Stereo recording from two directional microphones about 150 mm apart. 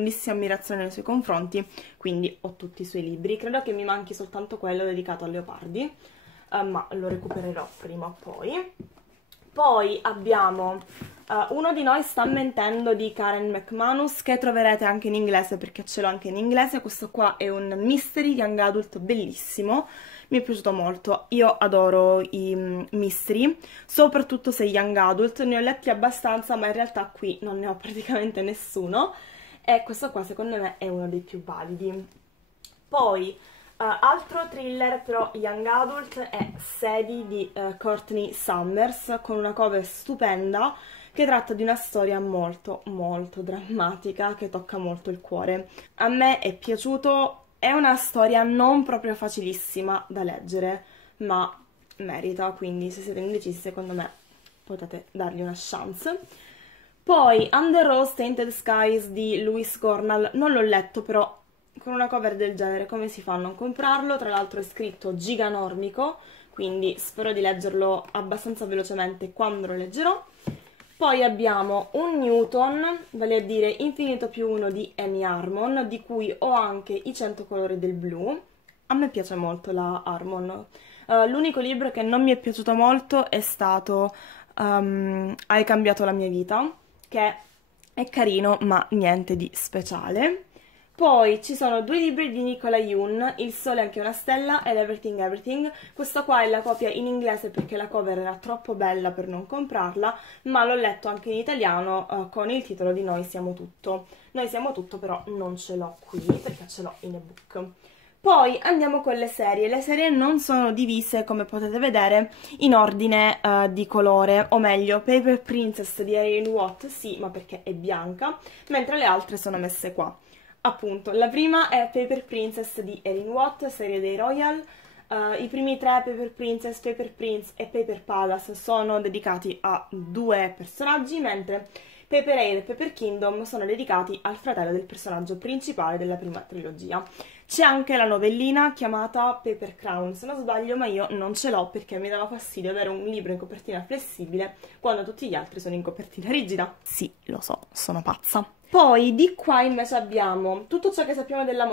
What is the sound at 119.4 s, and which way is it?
A woman's voice, 65° left (ahead or behind).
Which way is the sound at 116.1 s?
50° left (ahead or behind).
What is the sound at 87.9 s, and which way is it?
Speech, 65° left (ahead or behind).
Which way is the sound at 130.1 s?
60° left (ahead or behind).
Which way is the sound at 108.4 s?
55° left (ahead or behind).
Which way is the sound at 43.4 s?
45° left (ahead or behind).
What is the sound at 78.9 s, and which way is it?
Speech, 60° left (ahead or behind).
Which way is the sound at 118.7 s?
50° left (ahead or behind).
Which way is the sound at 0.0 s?
70° left (ahead or behind).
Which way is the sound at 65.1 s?
40° left (ahead or behind).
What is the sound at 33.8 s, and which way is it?
Speech, 30° left (ahead or behind).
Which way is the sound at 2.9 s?
50° left (ahead or behind).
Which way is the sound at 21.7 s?
65° left (ahead or behind).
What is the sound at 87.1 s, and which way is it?
Speech, 55° left (ahead or behind).